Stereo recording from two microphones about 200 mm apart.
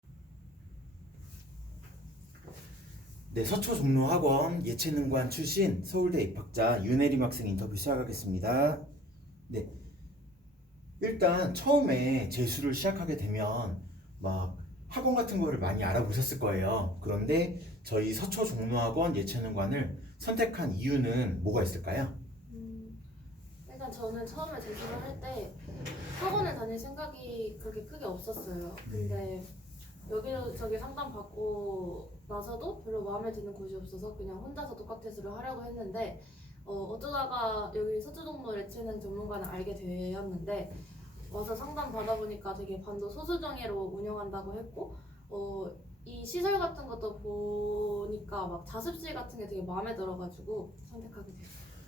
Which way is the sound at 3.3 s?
55° right (ahead or behind).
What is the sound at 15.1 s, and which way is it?
Speech, 55° right (ahead or behind).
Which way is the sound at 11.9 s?
50° right (ahead or behind).